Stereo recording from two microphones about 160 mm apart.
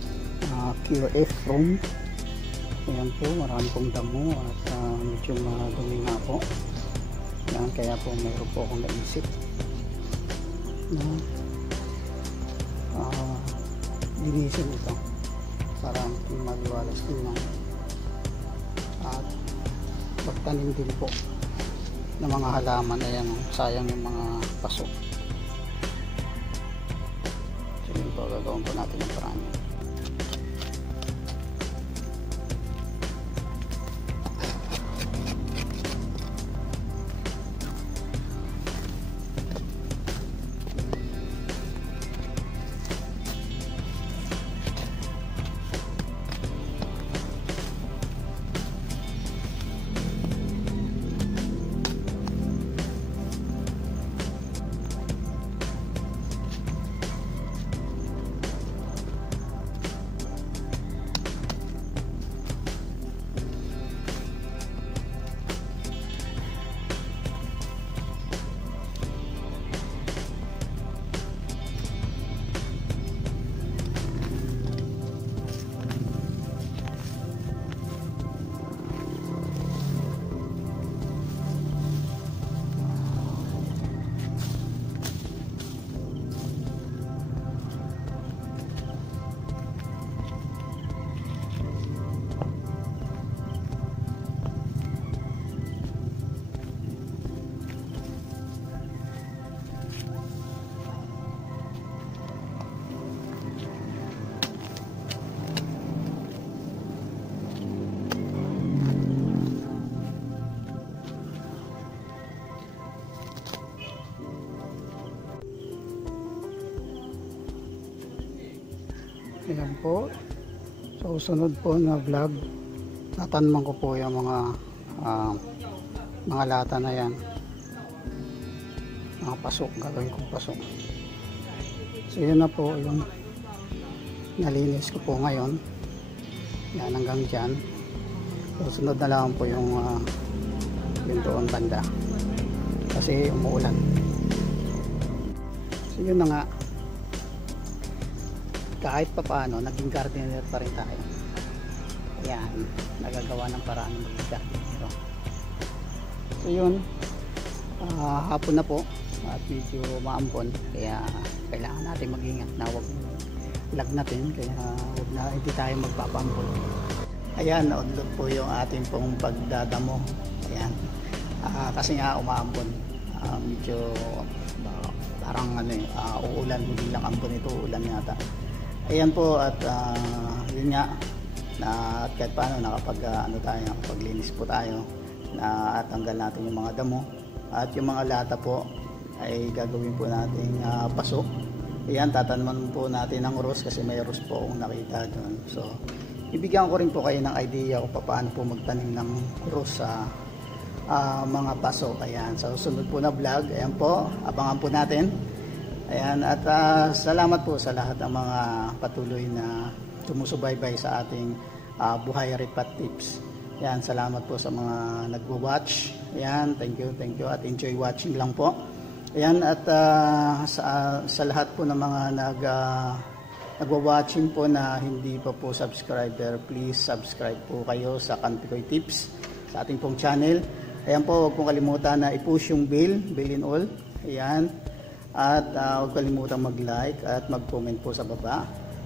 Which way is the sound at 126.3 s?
15° left (ahead or behind).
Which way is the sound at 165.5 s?
15° left (ahead or behind).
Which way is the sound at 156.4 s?
5° left (ahead or behind).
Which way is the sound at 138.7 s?
20° left (ahead or behind).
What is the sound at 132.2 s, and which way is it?
Speech, 15° left (ahead or behind).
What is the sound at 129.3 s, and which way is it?
Speech, 15° left (ahead or behind).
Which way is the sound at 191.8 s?
10° left (ahead or behind).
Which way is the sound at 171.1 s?
5° left (ahead or behind).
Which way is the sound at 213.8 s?
10° left (ahead or behind).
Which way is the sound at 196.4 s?
10° left (ahead or behind).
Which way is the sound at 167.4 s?
5° left (ahead or behind).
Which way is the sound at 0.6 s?
15° left (ahead or behind).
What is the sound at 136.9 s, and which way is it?
Speech, 20° left (ahead or behind).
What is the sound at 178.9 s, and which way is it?
Speech, 10° left (ahead or behind).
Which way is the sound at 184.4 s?
10° left (ahead or behind).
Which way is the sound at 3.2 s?
Centre (ahead or behind).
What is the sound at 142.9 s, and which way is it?
Music, 15° left (ahead or behind).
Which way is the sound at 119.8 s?
20° left (ahead or behind).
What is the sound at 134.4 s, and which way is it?
Speech, 20° left (ahead or behind).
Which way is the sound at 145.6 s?
5° right (ahead or behind).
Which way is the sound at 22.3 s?
5° left (ahead or behind).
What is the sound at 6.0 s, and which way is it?
Speech, centre (ahead or behind).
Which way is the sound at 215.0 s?
10° left (ahead or behind).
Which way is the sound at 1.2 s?
Centre (ahead or behind).